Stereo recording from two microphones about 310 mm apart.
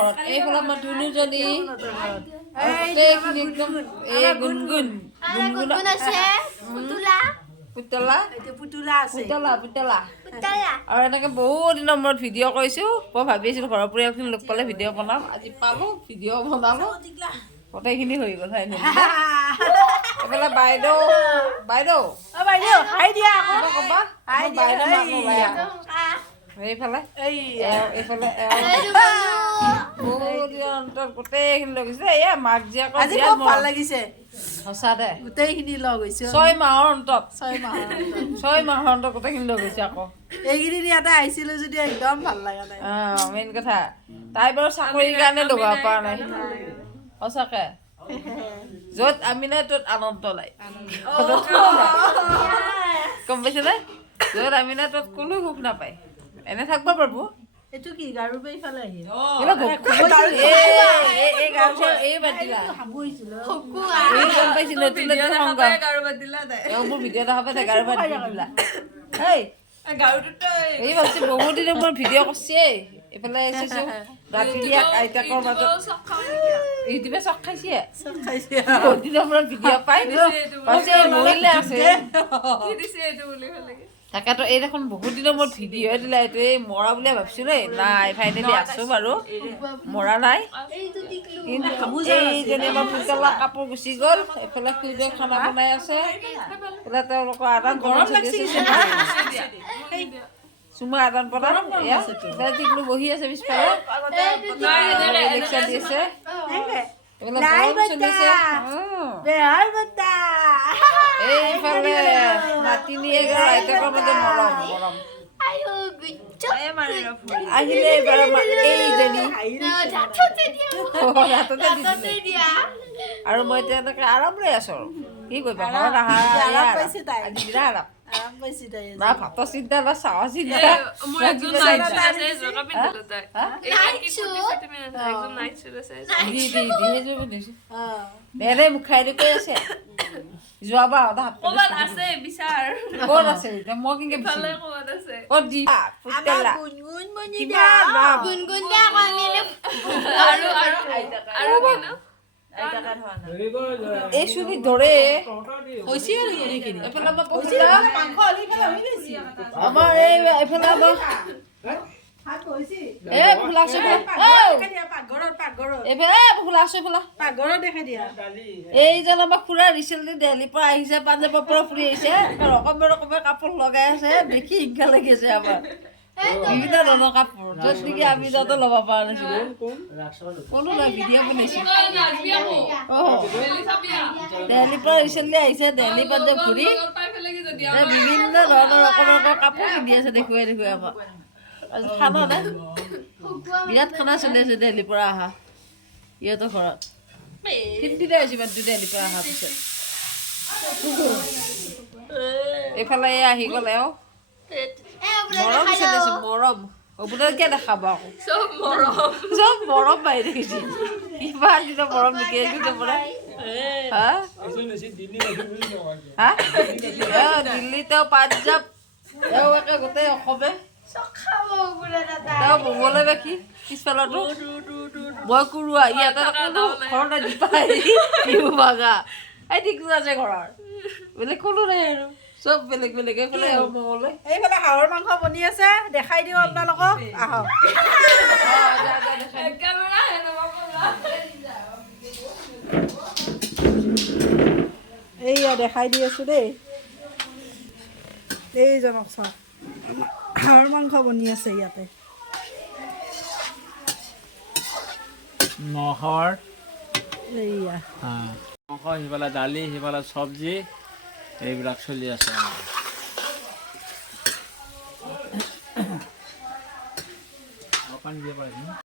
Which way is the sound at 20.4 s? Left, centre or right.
Centre.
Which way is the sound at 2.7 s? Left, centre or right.
Centre.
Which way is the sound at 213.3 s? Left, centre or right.
Centre.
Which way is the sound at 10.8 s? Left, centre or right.
Centre.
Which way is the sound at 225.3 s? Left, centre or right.
Centre.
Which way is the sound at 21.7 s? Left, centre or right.
Centre.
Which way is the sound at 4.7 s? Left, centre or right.
Centre.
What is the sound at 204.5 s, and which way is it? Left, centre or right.
A woman's voice, centre.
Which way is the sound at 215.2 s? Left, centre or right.
Centre.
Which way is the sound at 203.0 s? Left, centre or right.
Centre.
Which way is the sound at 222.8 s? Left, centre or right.
Centre.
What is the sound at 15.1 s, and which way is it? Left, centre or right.
A woman's voice, centre.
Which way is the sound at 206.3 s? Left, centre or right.
Centre.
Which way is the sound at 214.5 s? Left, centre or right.
Left.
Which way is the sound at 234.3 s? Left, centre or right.
Left.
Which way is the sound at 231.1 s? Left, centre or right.
Centre.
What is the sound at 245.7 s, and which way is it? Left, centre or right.
Speech, centre.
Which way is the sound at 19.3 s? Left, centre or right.
Centre.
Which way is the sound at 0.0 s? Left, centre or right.
Centre.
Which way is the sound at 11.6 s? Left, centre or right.
Centre.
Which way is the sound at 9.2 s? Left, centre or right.
Centre.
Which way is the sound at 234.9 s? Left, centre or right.
Centre.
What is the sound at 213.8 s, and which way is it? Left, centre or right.
Speech, right.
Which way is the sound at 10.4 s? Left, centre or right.
Centre.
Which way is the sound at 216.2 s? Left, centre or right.
Centre.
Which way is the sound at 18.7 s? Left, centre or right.
Centre.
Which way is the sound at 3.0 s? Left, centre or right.
Centre.